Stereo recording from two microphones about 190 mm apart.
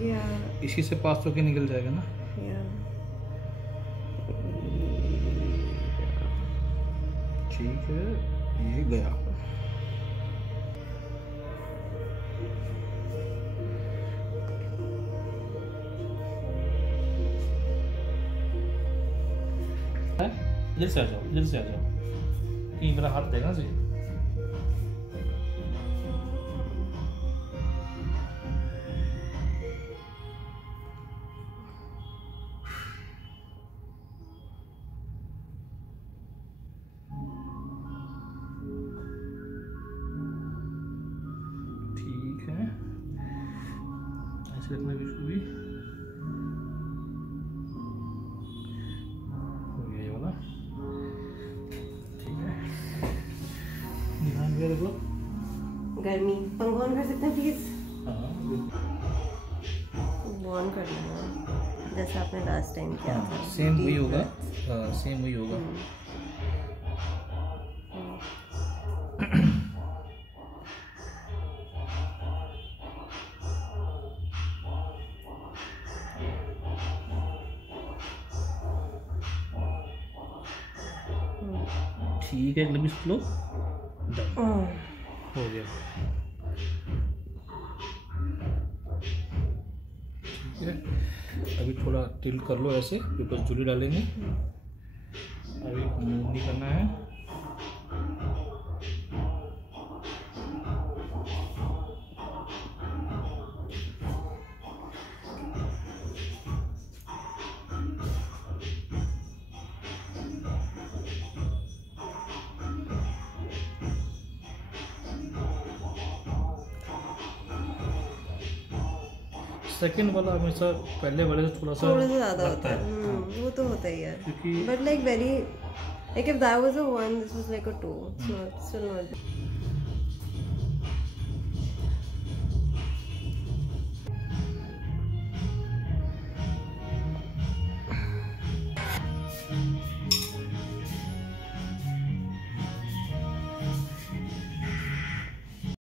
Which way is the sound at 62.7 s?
10° right (ahead or behind).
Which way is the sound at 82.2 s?
10° right (ahead or behind).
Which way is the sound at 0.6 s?
5° right (ahead or behind).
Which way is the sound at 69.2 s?
Centre (ahead or behind).